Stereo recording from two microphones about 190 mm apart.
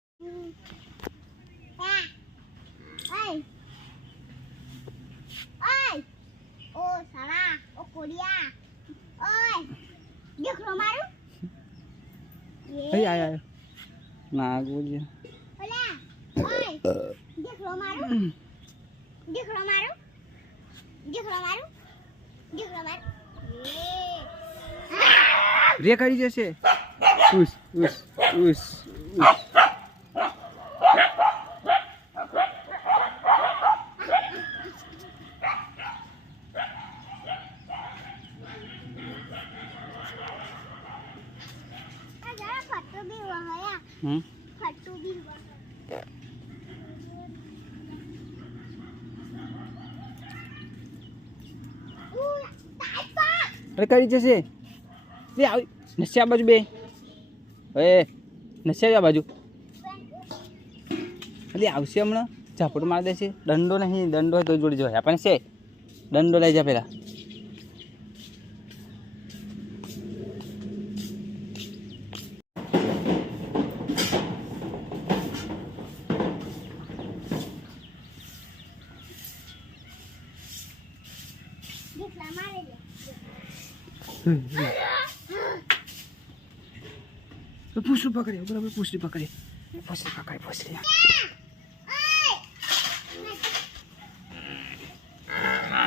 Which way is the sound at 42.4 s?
Centre (ahead or behind).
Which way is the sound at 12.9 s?
10° left (ahead or behind).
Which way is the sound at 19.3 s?
35° left (ahead or behind).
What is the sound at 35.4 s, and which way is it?
Dog, 55° left (ahead or behind).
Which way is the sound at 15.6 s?
40° left (ahead or behind).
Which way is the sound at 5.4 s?
30° left (ahead or behind).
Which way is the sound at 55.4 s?
Centre (ahead or behind).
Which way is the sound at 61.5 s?
5° left (ahead or behind).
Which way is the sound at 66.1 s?
20° right (ahead or behind).